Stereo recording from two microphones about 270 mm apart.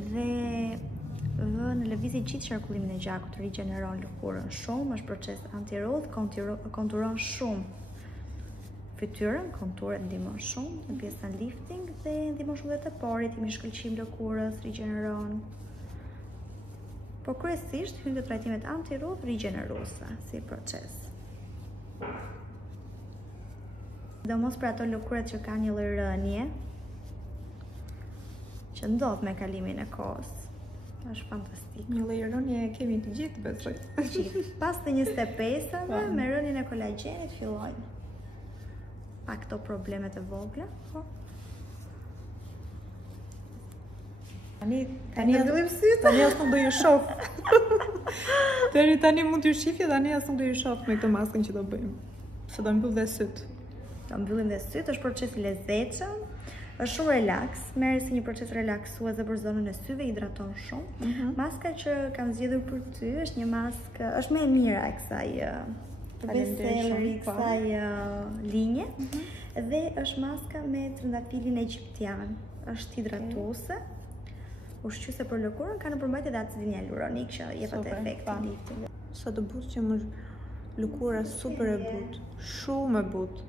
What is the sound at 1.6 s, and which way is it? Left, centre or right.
A woman's voice, centre.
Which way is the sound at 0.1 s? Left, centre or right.
Centre.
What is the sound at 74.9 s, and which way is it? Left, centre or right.
A woman's voice, centre.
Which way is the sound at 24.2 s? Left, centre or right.
Centre.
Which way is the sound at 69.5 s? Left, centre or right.
Centre.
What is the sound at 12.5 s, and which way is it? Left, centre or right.
A woman's voice, centre.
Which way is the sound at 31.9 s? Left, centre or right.
Centre.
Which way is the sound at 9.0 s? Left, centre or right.
Centre.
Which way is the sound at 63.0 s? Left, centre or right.
Centre.